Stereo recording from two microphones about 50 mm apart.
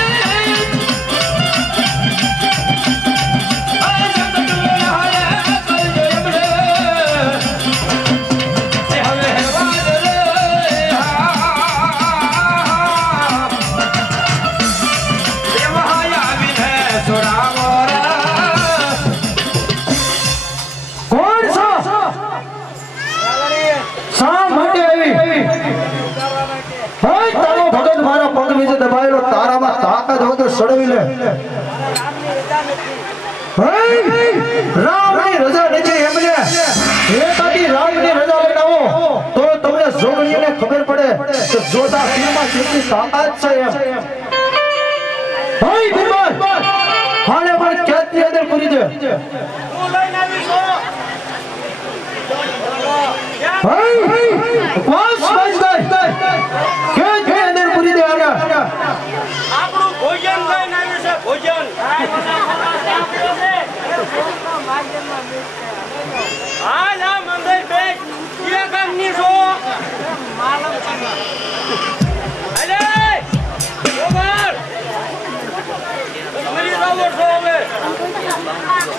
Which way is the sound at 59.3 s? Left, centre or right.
Centre.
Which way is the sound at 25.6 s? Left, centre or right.
Centre.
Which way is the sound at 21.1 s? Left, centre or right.
Left.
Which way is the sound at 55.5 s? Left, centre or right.
Centre.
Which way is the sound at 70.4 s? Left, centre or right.
Centre.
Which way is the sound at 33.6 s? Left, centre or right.
Centre.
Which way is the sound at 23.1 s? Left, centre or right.
Centre.